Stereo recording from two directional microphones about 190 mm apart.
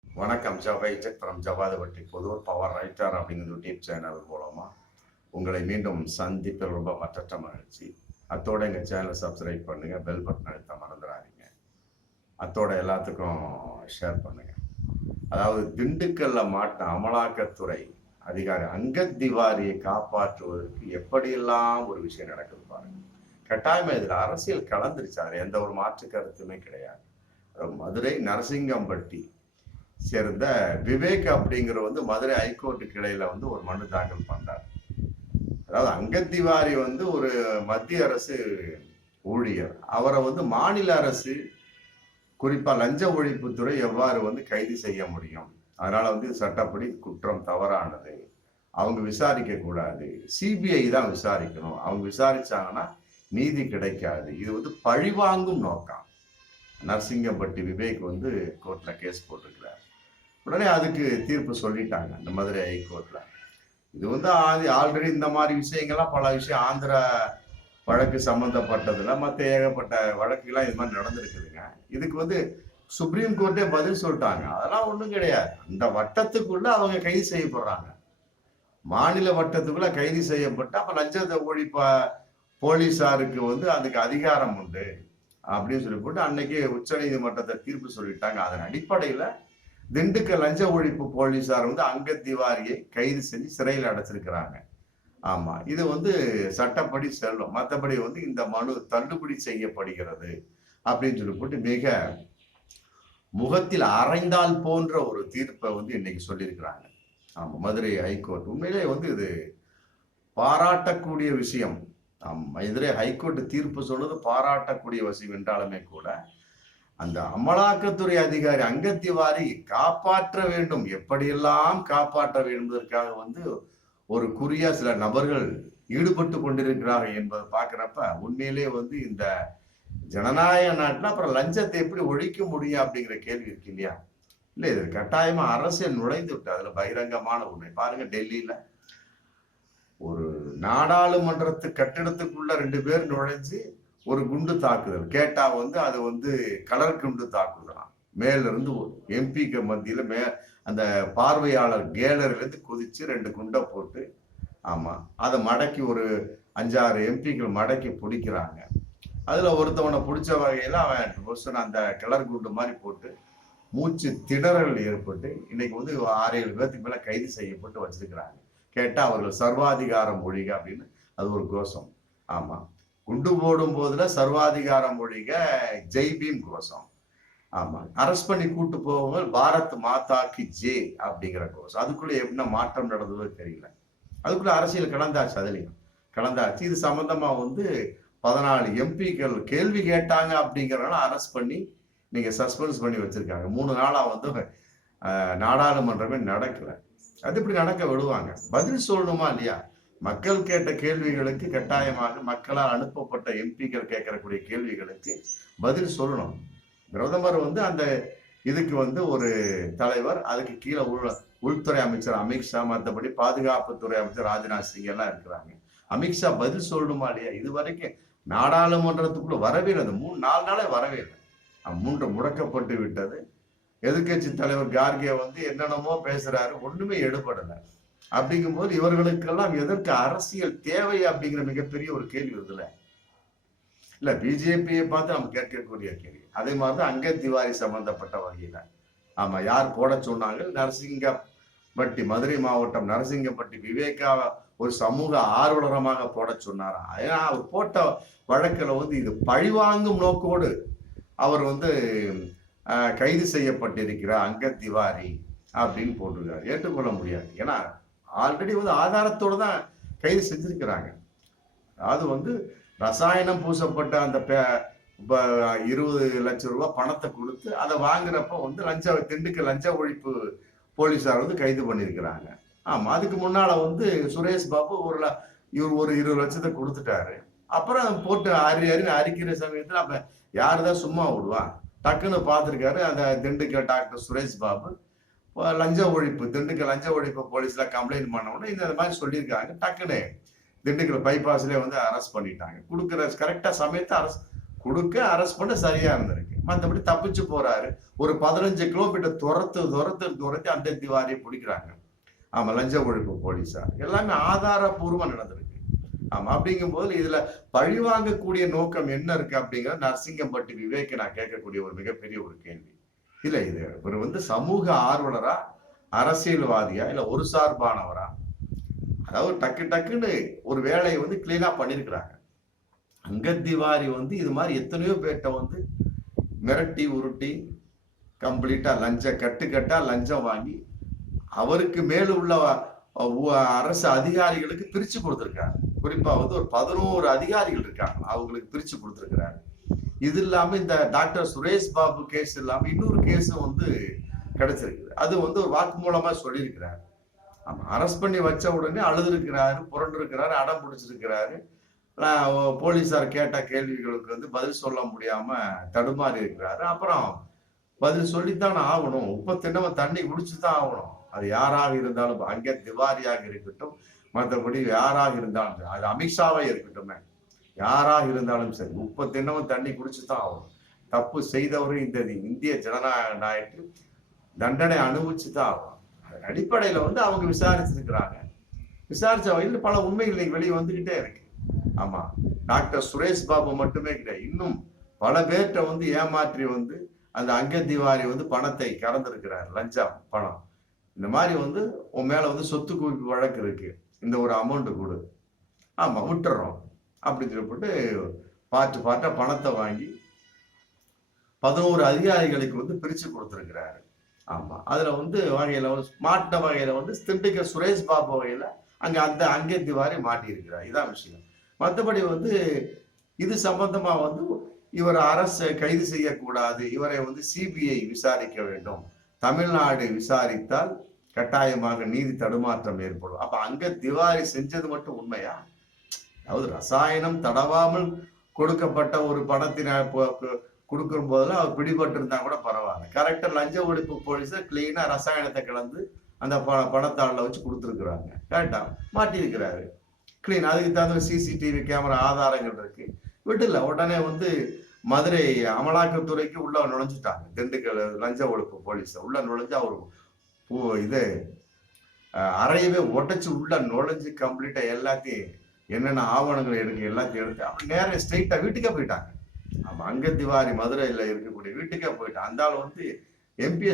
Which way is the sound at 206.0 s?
5° left (ahead or behind).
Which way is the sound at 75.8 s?
5° left (ahead or behind).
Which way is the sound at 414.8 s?
10° left (ahead or behind).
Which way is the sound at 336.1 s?
10° left (ahead or behind).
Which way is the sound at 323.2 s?
10° left (ahead or behind).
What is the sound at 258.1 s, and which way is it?
Speech, 5° left (ahead or behind).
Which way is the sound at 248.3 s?
10° left (ahead or behind).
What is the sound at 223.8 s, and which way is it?
Speech, 10° left (ahead or behind).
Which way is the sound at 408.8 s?
10° left (ahead or behind).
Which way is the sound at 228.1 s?
5° left (ahead or behind).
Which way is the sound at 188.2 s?
5° left (ahead or behind).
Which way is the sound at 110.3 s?
10° left (ahead or behind).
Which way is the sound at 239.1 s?
10° left (ahead or behind).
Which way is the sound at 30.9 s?
10° left (ahead or behind).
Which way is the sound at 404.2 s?
10° left (ahead or behind).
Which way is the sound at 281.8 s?
10° left (ahead or behind).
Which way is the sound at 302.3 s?
10° left (ahead or behind).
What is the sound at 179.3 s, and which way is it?
A man's voice, 10° left (ahead or behind).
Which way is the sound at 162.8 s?
15° left (ahead or behind).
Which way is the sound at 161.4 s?
5° left (ahead or behind).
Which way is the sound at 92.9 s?
5° left (ahead or behind).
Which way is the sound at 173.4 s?
10° left (ahead or behind).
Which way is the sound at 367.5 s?
10° left (ahead or behind).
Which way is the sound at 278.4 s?
5° left (ahead or behind).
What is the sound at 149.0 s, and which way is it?
A man's voice, 10° left (ahead or behind).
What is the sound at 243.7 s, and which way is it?
Speech, 10° left (ahead or behind).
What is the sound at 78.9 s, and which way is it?
A man's voice, 5° left (ahead or behind).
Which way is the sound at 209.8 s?
5° left (ahead or behind).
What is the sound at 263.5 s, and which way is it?
Speech, 10° left (ahead or behind).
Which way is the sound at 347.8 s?
10° left (ahead or behind).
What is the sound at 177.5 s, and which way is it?
A man's voice, 10° left (ahead or behind).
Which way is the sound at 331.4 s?
10° left (ahead or behind).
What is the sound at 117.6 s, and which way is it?
A man's voice, 10° left (ahead or behind).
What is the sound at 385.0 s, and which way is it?
A man's voice, 10° left (ahead or behind).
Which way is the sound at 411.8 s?
5° left (ahead or behind).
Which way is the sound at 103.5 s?
5° left (ahead or behind).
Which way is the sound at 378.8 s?
10° left (ahead or behind).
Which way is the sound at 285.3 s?
10° left (ahead or behind).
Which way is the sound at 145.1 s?
10° left (ahead or behind).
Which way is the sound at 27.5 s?
10° left (ahead or behind).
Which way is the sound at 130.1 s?
5° left (ahead or behind).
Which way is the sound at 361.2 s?
10° left (ahead or behind).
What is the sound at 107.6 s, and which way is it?
A man's voice, 10° left (ahead or behind).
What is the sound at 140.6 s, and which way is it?
A man's voice, 5° left (ahead or behind).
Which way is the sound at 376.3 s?
10° left (ahead or behind).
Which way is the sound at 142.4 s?
10° left (ahead or behind).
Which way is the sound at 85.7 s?
5° left (ahead or behind).